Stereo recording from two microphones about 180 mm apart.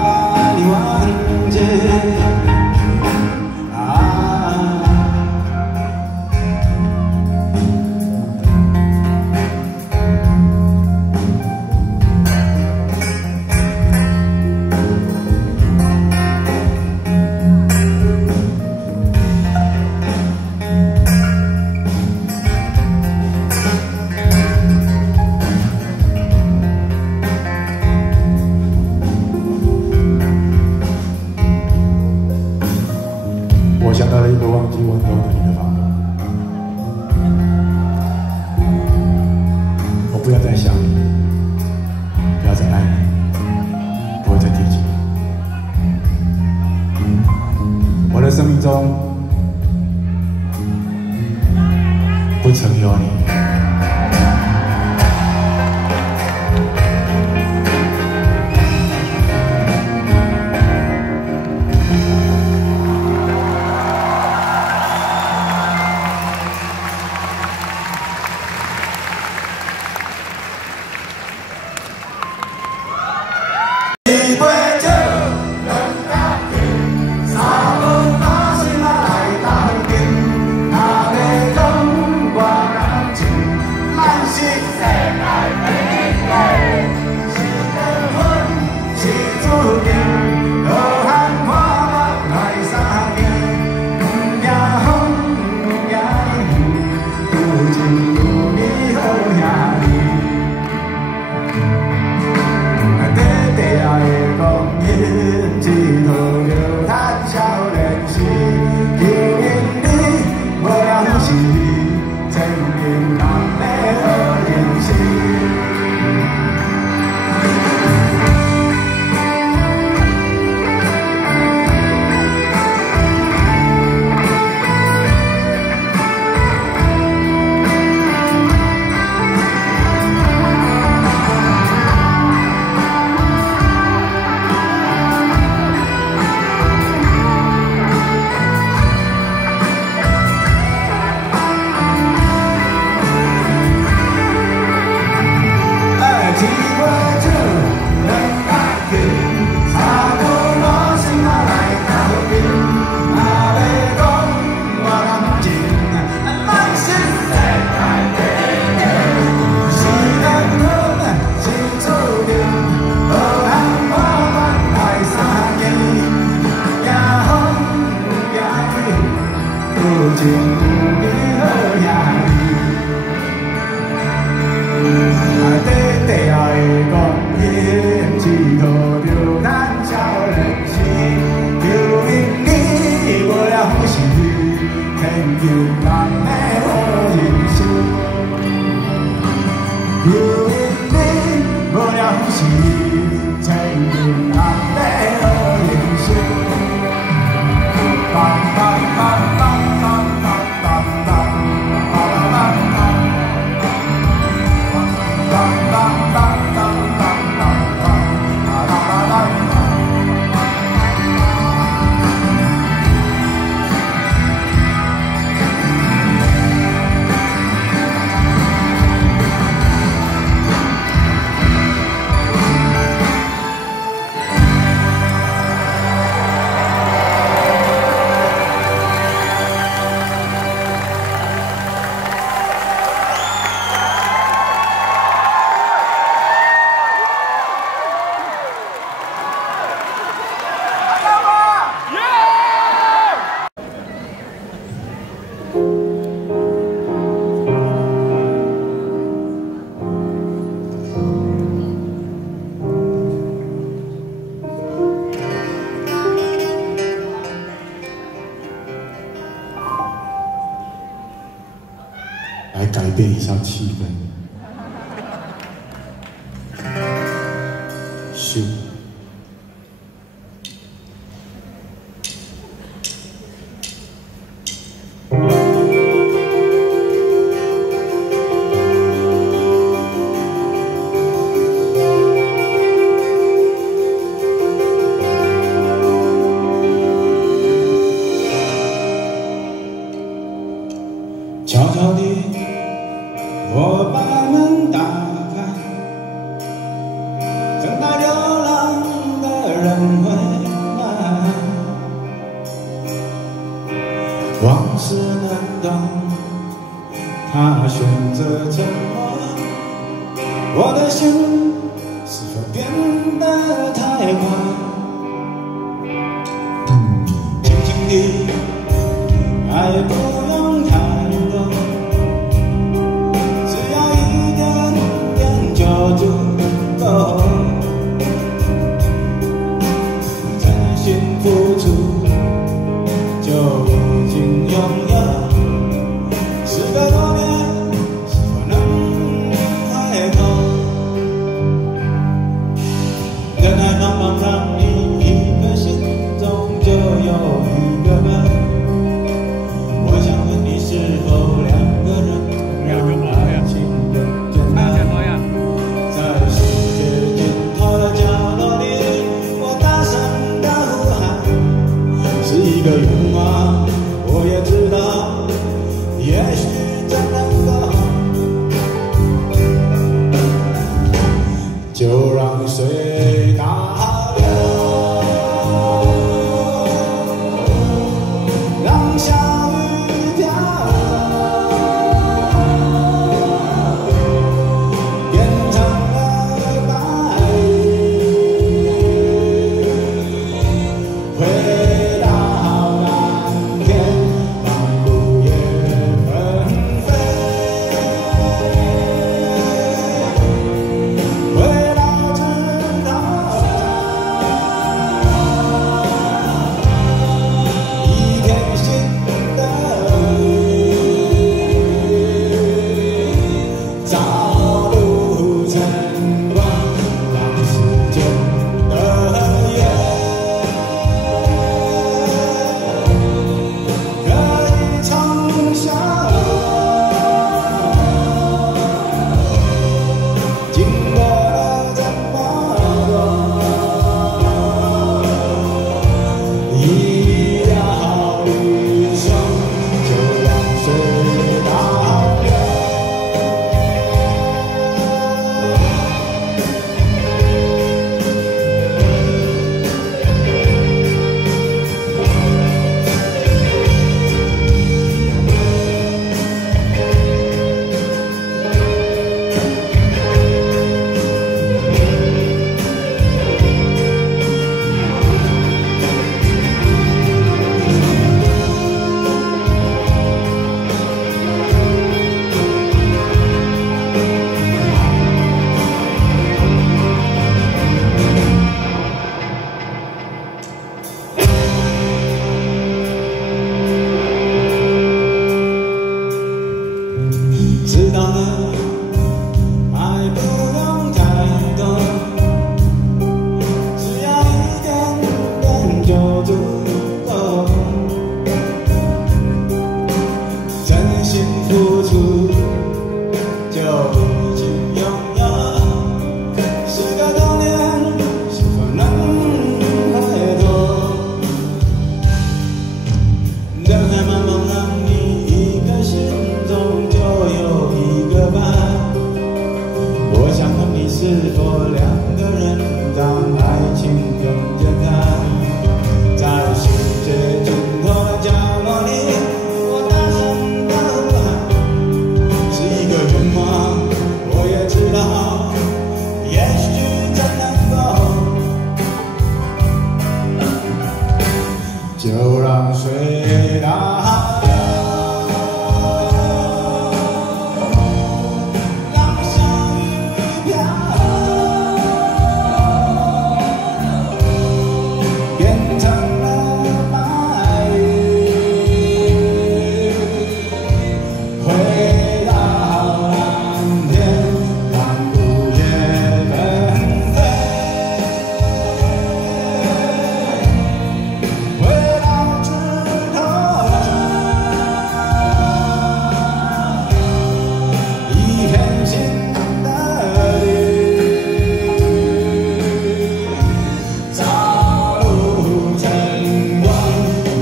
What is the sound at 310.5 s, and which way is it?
Music, 35° right (ahead or behind).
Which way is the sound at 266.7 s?
10° left (ahead or behind).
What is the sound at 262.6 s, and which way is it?
A man's voice, 20° right (ahead or behind).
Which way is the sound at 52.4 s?
10° right (ahead or behind).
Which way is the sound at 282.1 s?
35° right (ahead or behind).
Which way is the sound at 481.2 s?
35° right (ahead or behind).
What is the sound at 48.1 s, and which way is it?
Music, 10° right (ahead or behind).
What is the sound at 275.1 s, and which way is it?
Music, 40° right (ahead or behind).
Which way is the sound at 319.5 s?
35° right (ahead or behind).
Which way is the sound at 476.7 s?
35° right (ahead or behind).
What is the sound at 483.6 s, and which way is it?
Music, 35° right (ahead or behind).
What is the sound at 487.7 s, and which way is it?
Music, 35° right (ahead or behind).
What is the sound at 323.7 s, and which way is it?
Music, 35° right (ahead or behind).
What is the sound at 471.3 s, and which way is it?
Music, 35° right (ahead or behind).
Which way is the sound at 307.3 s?
35° right (ahead or behind).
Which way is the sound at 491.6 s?
35° right (ahead or behind).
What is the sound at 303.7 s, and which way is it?
Music, 35° right (ahead or behind).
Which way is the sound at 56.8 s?
10° right (ahead or behind).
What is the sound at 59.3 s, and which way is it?
Music, 10° right (ahead or behind).